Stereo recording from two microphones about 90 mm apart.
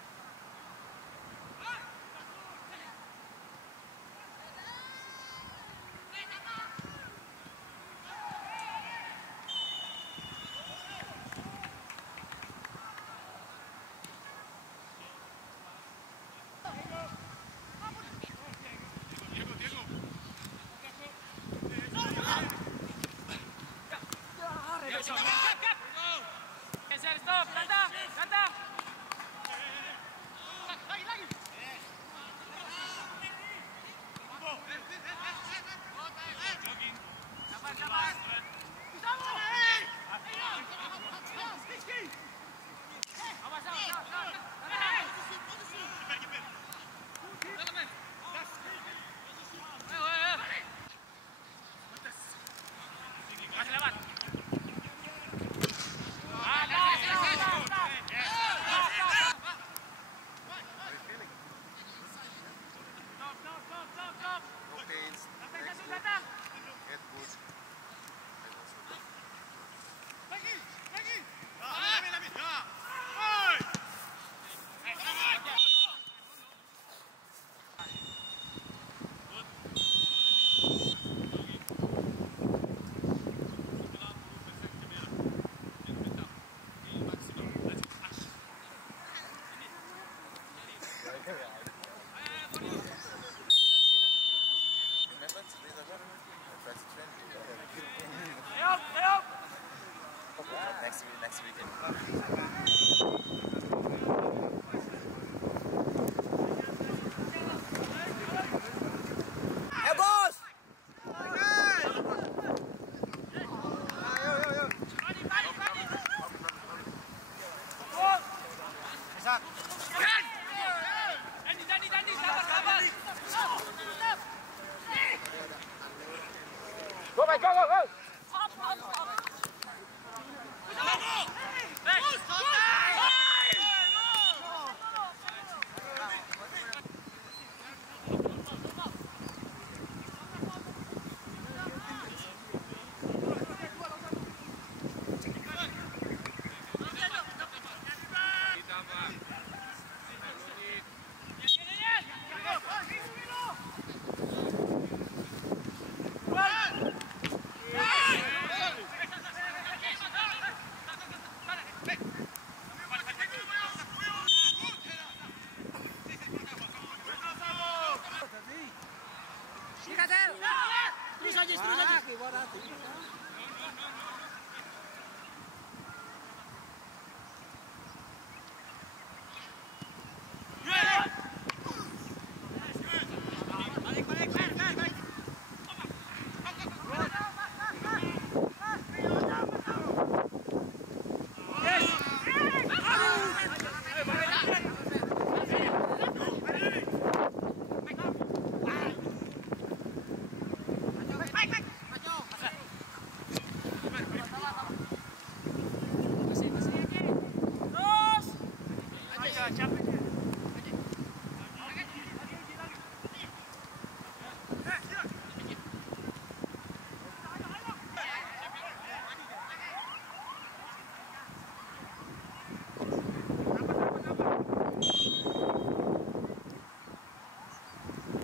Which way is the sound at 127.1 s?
25° left (ahead or behind).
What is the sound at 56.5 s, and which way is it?
Vehicle, centre (ahead or behind).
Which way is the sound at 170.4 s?
20° right (ahead or behind).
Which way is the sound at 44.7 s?
Centre (ahead or behind).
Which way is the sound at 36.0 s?
Centre (ahead or behind).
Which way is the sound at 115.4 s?
20° right (ahead or behind).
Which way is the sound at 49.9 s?
10° left (ahead or behind).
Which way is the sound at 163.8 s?
10° left (ahead or behind).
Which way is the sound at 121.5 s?
40° left (ahead or behind).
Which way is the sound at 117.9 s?
35° left (ahead or behind).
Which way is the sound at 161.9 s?
10° right (ahead or behind).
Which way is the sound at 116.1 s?
35° left (ahead or behind).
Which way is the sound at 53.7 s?
30° right (ahead or behind).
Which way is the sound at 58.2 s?
Centre (ahead or behind).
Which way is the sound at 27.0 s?
35° right (ahead or behind).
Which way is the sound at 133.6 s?
25° right (ahead or behind).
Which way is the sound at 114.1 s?
35° left (ahead or behind).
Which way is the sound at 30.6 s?
5° right (ahead or behind).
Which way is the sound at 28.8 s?
20° left (ahead or behind).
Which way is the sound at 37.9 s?
40° left (ahead or behind).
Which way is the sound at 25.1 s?
35° left (ahead or behind).